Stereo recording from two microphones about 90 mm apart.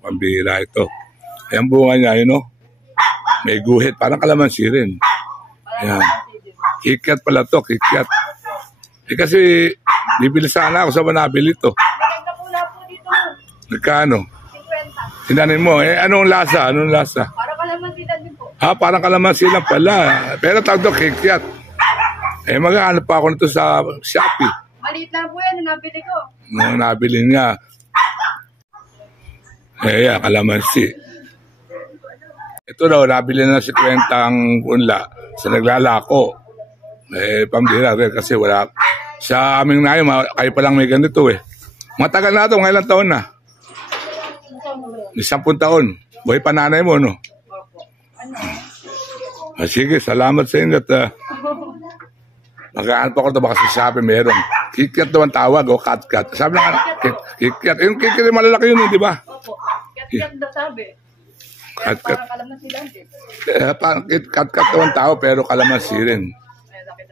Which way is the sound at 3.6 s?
30° right (ahead or behind).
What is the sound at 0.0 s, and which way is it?
A man's voice, 20° right (ahead or behind).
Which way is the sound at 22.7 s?
25° right (ahead or behind).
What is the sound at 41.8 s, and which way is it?
Speech, 35° right (ahead or behind).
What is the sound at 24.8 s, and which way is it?
A woman's voice, 40° left (ahead or behind).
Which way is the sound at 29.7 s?
5° right (ahead or behind).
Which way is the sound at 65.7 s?
30° right (ahead or behind).